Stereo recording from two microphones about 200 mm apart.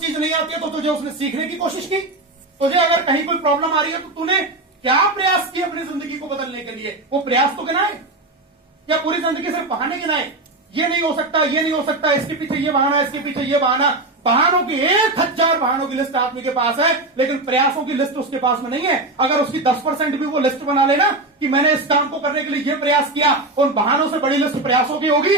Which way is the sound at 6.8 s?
25° right (ahead or behind).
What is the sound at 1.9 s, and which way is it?
A woman's voice, 30° right (ahead or behind).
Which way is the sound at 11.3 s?
25° right (ahead or behind).